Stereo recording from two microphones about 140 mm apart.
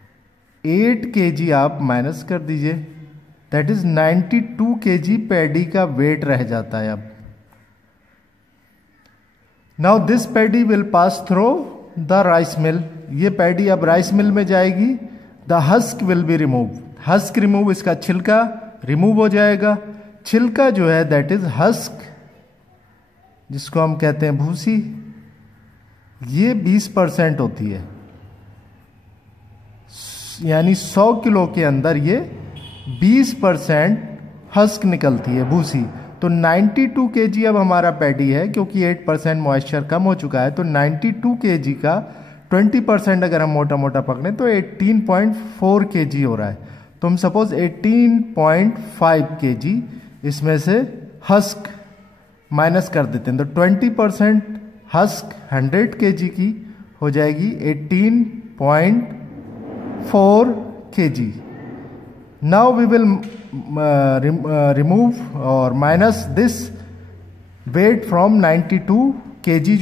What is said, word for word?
Eight KG आप minus कर दीजिए, that is ninety two KG paddy का वेट रह जाता है अब। Now this paddy will pass through the rice mill, ये पैडी अब राइस मिल में जाएगी। The husk will be remove, husk remove, इसका छिलका रिमूव हो जाएगा। छिलका जो है दैट इज हस्क, जिसको हम कहते हैं भूसी, ये बीस परसेंट होती है, यानी सौ किलो के अंदर ये बीस परसेंट हस्क निकलती है, भूसी। तो बानवे केजी अब हमारा पैडी है, क्योंकि आठ परसेंट मॉइस्चर कम हो चुका है। तो बानवे केजी का बीस परसेंट अगर हम मोटा मोटा पकड़ें तो अठारह पॉइंट चार केजी हो रहा है। तो हम सपोज अठारह पॉइंट पाँच केजी इसमें से हस्क माइनस कर देते हैं, तो बीस परसेंट हस्क सौ केजी की हो जाएगी अठारह पॉइंट चार KG. Now we will remove और माइनस दिस वेट फ्रॉम बानवे केजी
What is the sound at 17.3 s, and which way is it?
A man's voice, 15° left (ahead or behind).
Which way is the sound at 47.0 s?
25° left (ahead or behind).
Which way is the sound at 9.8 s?
25° left (ahead or behind).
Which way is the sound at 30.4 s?
25° left (ahead or behind).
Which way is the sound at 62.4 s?
30° left (ahead or behind).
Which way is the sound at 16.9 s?
25° left (ahead or behind).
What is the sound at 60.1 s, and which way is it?
A woman's voice, 25° left (ahead or behind).